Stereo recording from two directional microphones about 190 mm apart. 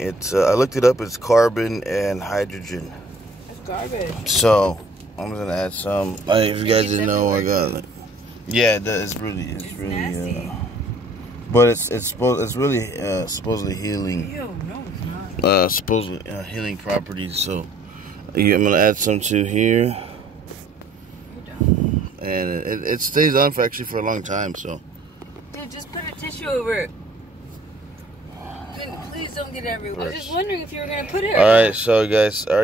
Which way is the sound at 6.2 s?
30° right (ahead or behind).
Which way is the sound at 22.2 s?
50° right (ahead or behind).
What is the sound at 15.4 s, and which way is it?
Speech, 50° left (ahead or behind).